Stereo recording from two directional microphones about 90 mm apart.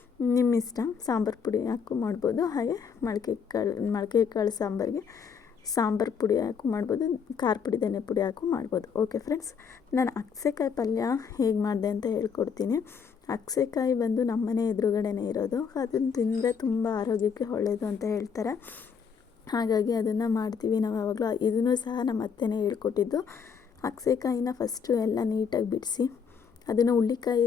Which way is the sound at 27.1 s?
50° left (ahead or behind).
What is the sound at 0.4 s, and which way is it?
A woman's voice, 40° left (ahead or behind).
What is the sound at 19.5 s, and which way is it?
A woman's voice, 45° left (ahead or behind).